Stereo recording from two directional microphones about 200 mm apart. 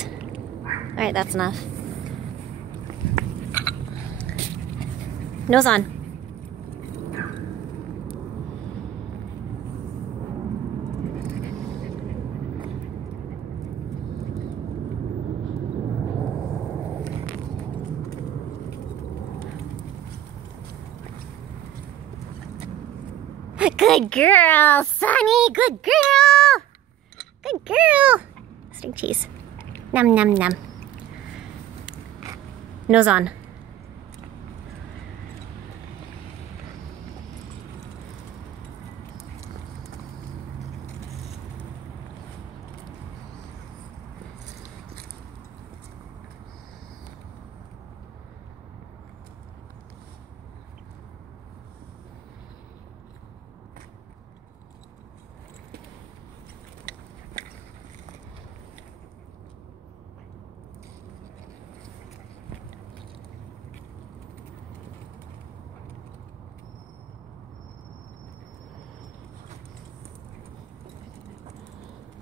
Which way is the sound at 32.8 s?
5° right (ahead or behind).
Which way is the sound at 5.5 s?
5° left (ahead or behind).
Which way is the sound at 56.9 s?
55° right (ahead or behind).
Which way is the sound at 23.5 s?
5° right (ahead or behind).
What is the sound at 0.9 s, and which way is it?
Speech, centre (ahead or behind).